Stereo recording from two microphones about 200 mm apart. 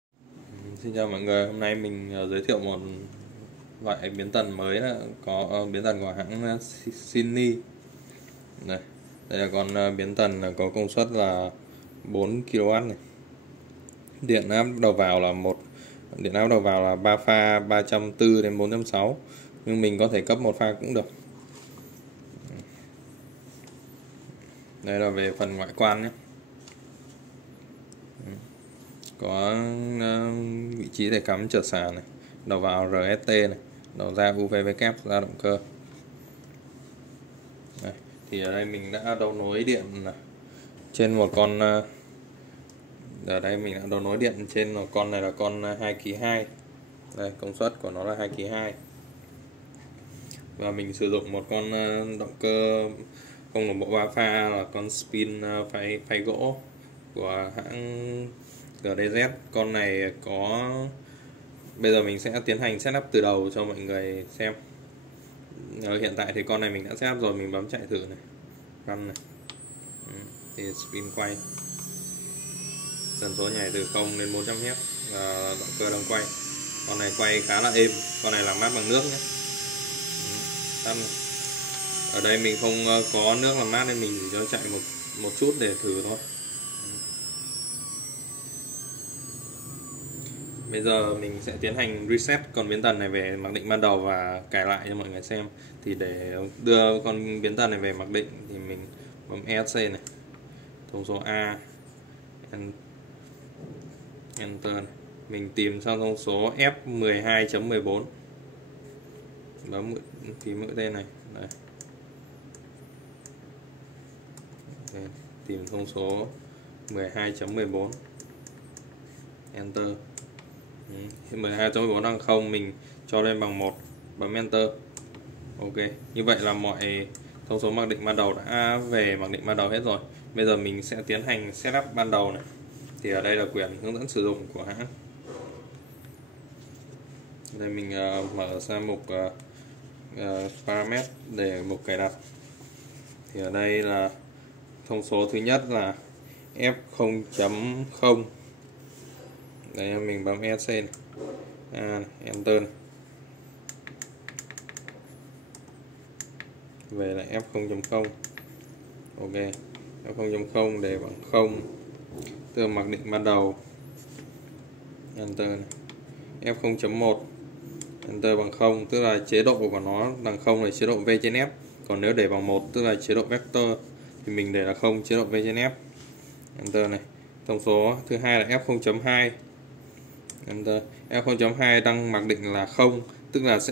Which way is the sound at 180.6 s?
50° right (ahead or behind).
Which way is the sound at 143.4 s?
50° right (ahead or behind).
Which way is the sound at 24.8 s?
55° right (ahead or behind).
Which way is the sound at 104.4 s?
55° right (ahead or behind).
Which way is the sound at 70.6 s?
55° right (ahead or behind).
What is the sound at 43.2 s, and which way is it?
Speech, 55° right (ahead or behind).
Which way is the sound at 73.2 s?
55° right (ahead or behind).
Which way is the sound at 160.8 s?
50° right (ahead or behind).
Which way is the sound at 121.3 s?
55° right (ahead or behind).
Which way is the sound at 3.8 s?
60° right (ahead or behind).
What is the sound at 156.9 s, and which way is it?
Speech, 45° right (ahead or behind).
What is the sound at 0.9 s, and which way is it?
Speech, 55° right (ahead or behind).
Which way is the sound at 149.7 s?
45° right (ahead or behind).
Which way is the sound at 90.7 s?
50° right (ahead or behind).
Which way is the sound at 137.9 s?
50° right (ahead or behind).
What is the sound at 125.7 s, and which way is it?
Speech, 55° right (ahead or behind).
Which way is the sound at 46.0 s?
30° right (ahead or behind).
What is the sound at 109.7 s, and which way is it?
Speech, 55° right (ahead or behind).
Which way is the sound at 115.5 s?
55° right (ahead or behind).